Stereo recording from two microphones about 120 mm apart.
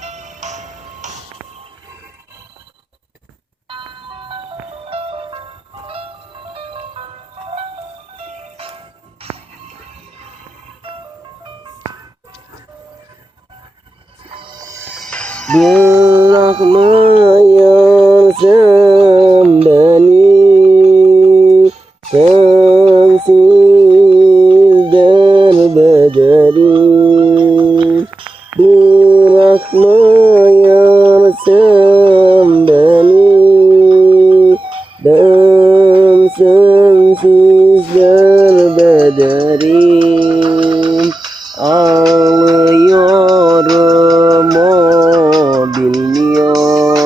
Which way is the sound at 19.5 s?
60° right (ahead or behind).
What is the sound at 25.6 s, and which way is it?
Music, 60° right (ahead or behind).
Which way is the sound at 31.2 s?
50° right (ahead or behind).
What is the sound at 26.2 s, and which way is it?
Speech, 45° right (ahead or behind).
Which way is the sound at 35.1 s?
45° right (ahead or behind).